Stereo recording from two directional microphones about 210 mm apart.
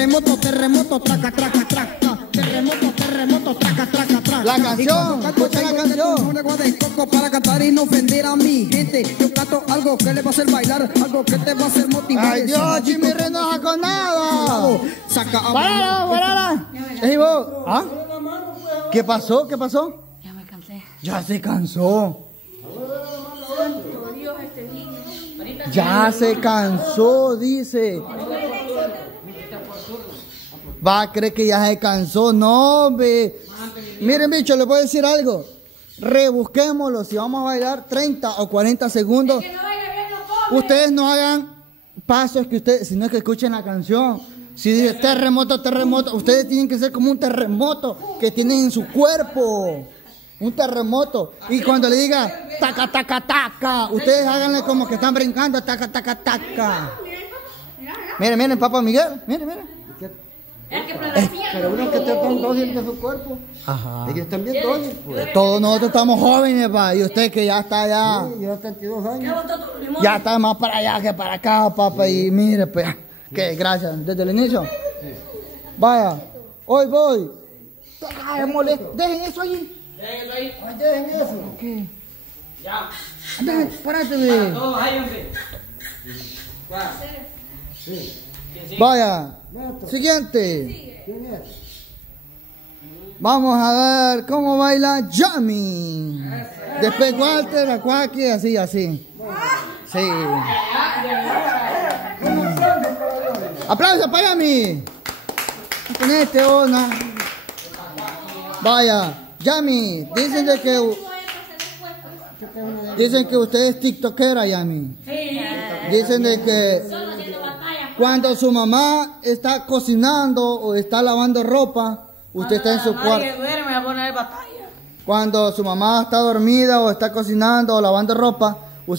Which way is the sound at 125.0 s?
20° right (ahead or behind).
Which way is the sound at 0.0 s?
55° left (ahead or behind).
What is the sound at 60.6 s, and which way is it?
A man's voice, 30° right (ahead or behind).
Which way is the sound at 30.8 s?
Centre (ahead or behind).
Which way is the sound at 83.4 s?
45° right (ahead or behind).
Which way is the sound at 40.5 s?
40° right (ahead or behind).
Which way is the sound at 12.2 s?
5° right (ahead or behind).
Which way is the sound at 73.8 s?
20° left (ahead or behind).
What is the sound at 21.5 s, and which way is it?
Speech, 20° right (ahead or behind).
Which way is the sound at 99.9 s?
5° right (ahead or behind).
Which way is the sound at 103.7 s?
20° right (ahead or behind).